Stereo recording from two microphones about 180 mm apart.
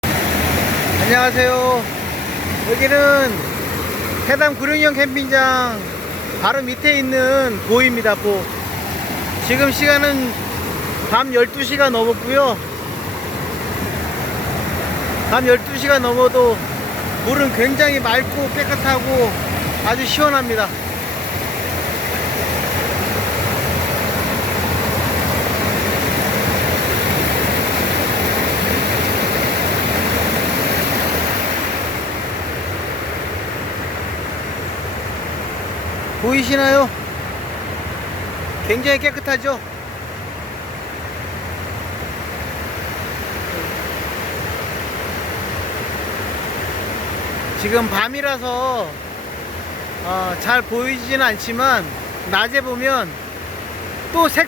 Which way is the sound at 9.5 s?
Centre (ahead or behind).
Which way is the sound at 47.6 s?
5° right (ahead or behind).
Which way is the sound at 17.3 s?
5° left (ahead or behind).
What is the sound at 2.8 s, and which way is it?
Speech, 15° right (ahead or behind).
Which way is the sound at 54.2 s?
10° right (ahead or behind).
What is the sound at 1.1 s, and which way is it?
Speech, 5° right (ahead or behind).